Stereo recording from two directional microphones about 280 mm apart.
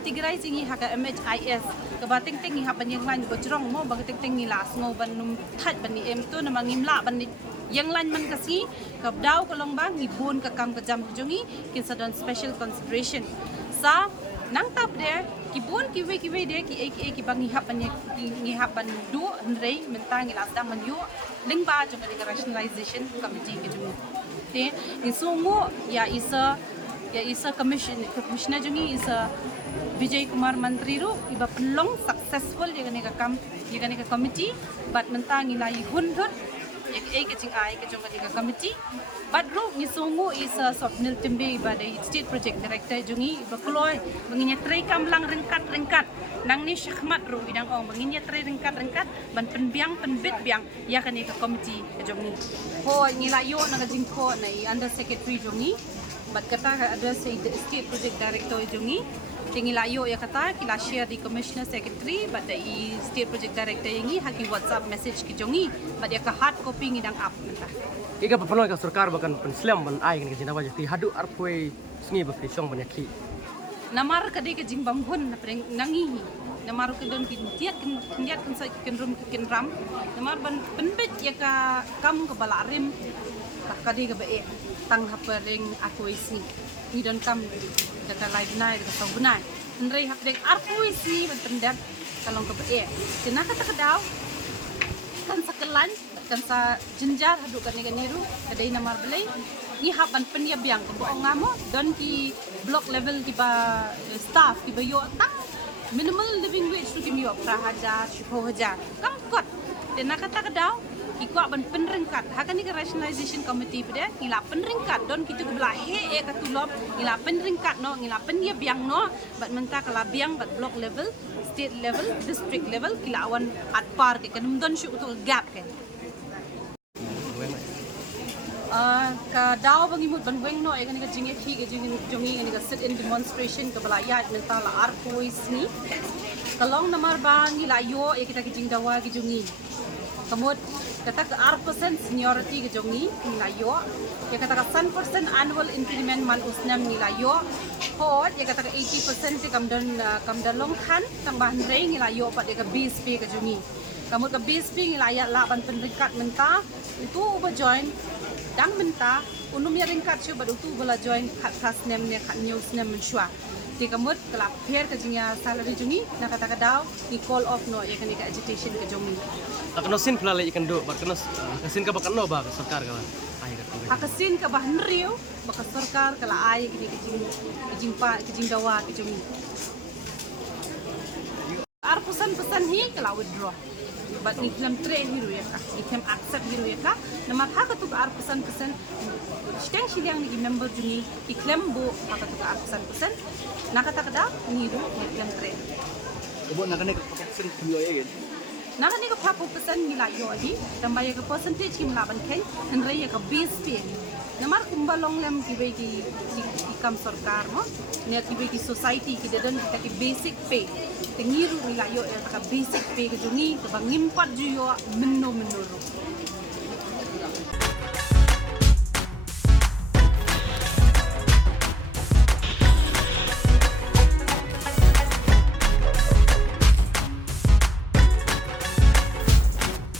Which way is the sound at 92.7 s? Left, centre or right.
Centre.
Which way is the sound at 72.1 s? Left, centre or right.
Centre.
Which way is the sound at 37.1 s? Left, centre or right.
Centre.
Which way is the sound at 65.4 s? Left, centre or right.
Centre.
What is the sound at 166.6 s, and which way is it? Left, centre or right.
A woman's voice, centre.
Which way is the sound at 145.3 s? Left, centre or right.
Centre.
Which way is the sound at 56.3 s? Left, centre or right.
Centre.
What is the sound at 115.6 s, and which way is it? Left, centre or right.
Speech, centre.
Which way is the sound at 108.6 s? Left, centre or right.
Centre.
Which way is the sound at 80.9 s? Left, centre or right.
Centre.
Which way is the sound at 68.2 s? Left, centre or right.
Centre.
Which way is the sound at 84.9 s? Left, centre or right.
Centre.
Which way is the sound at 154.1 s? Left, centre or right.
Centre.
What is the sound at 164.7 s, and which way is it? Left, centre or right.
A woman's voice, centre.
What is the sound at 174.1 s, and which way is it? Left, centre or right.
A woman's voice, centre.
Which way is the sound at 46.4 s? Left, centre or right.
Centre.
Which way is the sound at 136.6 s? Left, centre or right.
Centre.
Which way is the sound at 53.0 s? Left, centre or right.
Centre.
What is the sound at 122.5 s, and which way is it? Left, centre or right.
Speech, centre.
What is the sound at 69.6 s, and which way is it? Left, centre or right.
A woman's voice, centre.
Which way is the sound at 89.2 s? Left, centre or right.
Centre.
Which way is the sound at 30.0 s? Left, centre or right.
Centre.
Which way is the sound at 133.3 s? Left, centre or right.
Centre.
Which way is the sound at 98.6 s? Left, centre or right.
Centre.